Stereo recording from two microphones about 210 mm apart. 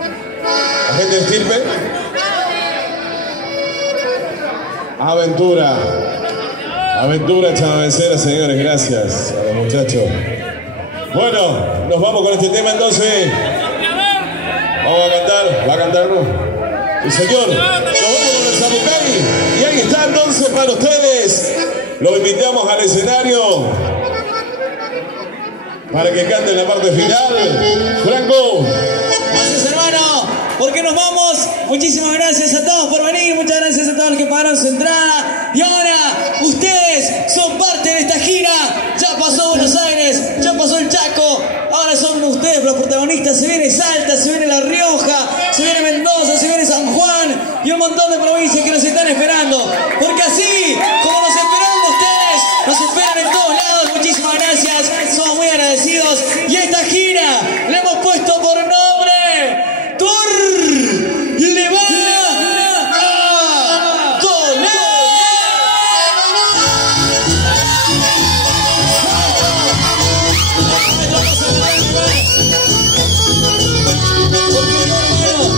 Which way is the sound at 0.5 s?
40° right (ahead or behind).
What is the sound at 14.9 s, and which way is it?
A man's voice, 40° right (ahead or behind).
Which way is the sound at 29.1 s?
35° right (ahead or behind).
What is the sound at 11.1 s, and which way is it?
A man's voice, 40° right (ahead or behind).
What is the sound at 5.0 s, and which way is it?
A man's voice, 40° right (ahead or behind).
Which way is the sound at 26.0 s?
40° right (ahead or behind).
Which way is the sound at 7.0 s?
40° right (ahead or behind).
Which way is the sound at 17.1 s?
40° right (ahead or behind).